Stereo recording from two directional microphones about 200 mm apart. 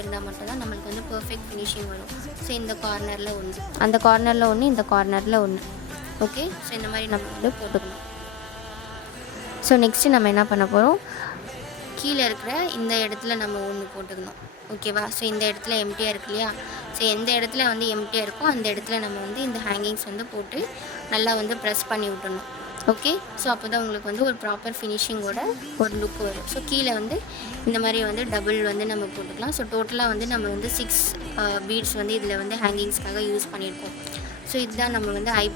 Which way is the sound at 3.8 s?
45° left (ahead or behind).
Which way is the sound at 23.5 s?
45° left (ahead or behind).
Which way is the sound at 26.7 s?
50° left (ahead or behind).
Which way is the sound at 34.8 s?
45° left (ahead or behind).